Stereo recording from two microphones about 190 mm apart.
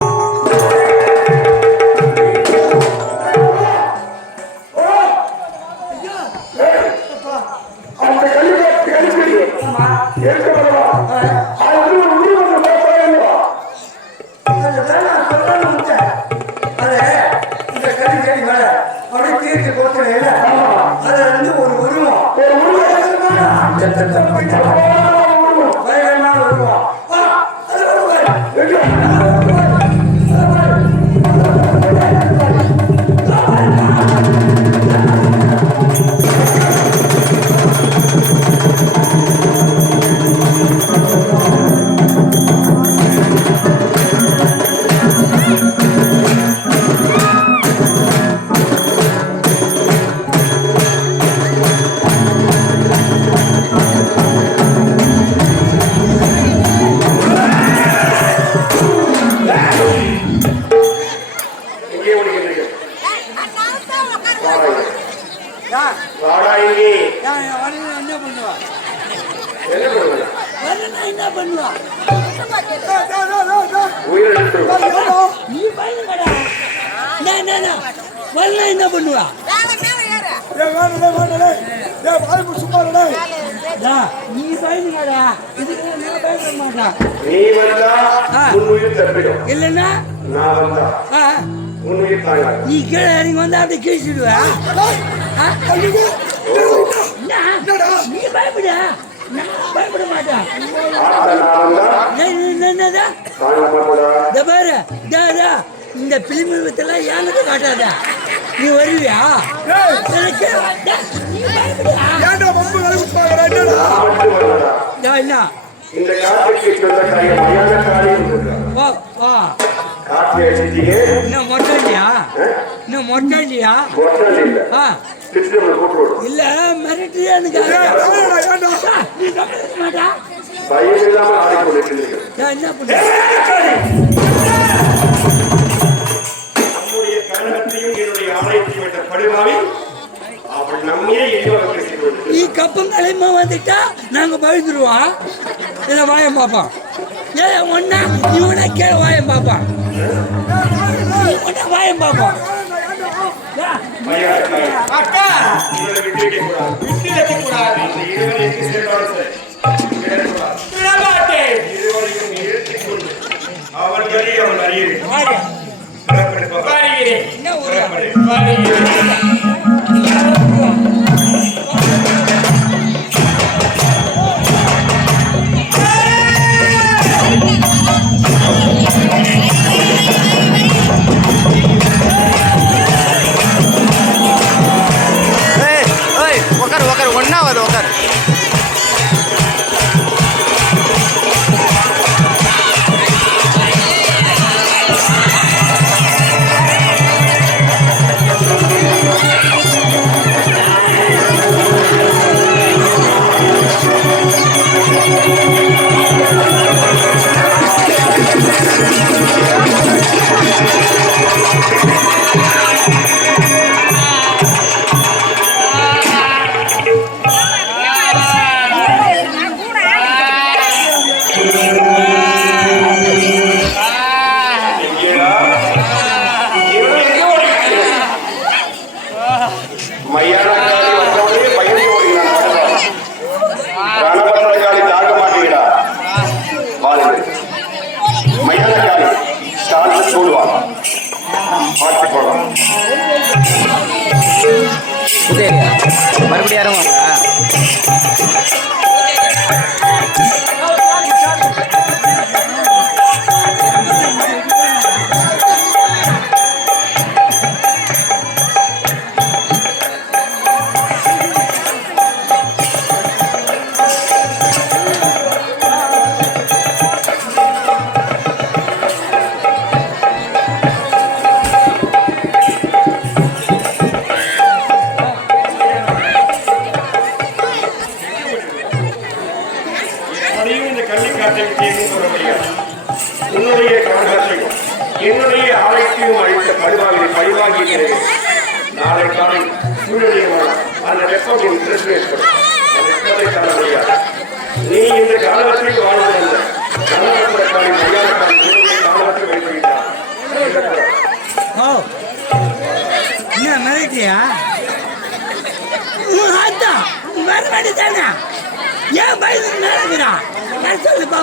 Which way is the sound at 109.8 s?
20° left (ahead or behind).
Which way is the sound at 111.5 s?
60° left (ahead or behind).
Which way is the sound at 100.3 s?
65° left (ahead or behind).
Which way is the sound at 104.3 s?
60° left (ahead or behind).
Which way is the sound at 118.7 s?
55° left (ahead or behind).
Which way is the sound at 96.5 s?
55° left (ahead or behind).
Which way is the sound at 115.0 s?
55° left (ahead or behind).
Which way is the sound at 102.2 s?
60° left (ahead or behind).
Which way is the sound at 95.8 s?
50° left (ahead or behind).